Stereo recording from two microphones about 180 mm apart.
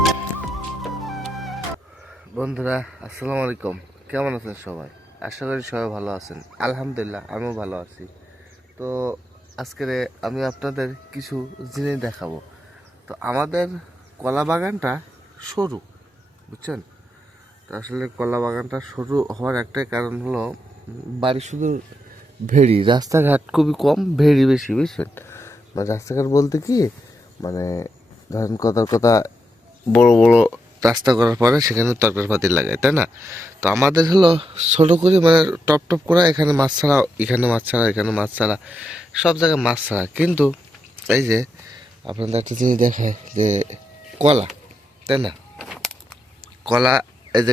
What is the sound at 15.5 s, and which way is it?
Speech, 20° right (ahead or behind).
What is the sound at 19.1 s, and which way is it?
Speech, 20° right (ahead or behind).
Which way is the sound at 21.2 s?
35° right (ahead or behind).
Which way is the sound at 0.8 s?
Centre (ahead or behind).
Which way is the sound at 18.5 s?
Centre (ahead or behind).